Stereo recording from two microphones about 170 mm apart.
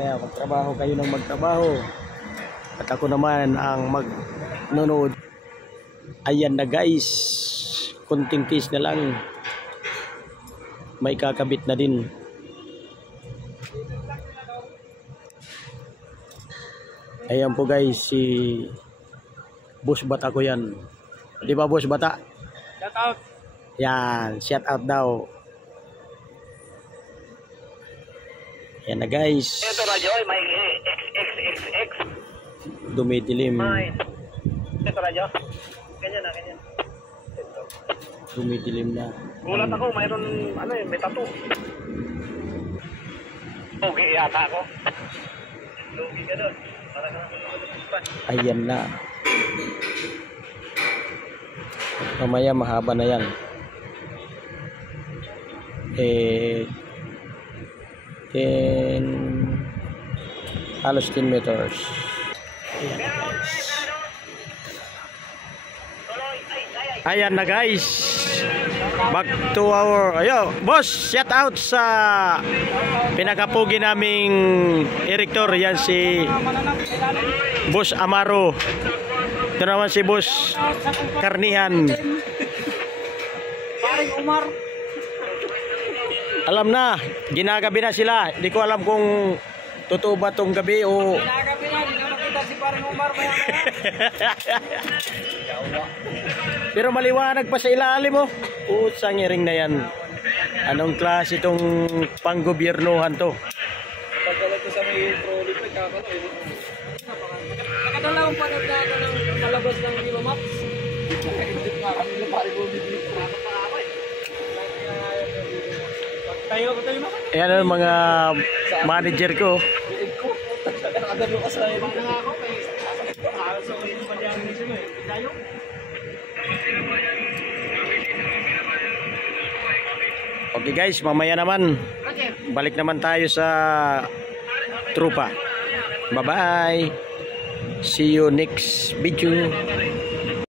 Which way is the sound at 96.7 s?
5° left (ahead or behind).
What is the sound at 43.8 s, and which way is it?
Speech, 25° right (ahead or behind).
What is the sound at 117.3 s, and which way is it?
A man's voice, 10° right (ahead or behind).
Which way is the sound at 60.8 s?
10° right (ahead or behind).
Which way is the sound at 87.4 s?
15° right (ahead or behind).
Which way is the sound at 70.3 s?
5° right (ahead or behind).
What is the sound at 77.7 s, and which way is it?
A man's voice, 5° right (ahead or behind).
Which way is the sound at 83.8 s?
25° right (ahead or behind).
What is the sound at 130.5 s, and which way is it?
A man's voice, 10° right (ahead or behind).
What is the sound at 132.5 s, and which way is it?
A man's voice, 10° right (ahead or behind).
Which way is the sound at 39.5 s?
10° left (ahead or behind).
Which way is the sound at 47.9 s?
25° right (ahead or behind).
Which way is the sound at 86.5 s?
5° left (ahead or behind).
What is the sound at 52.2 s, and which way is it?
Speech, 5° right (ahead or behind).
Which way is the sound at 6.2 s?
5° left (ahead or behind).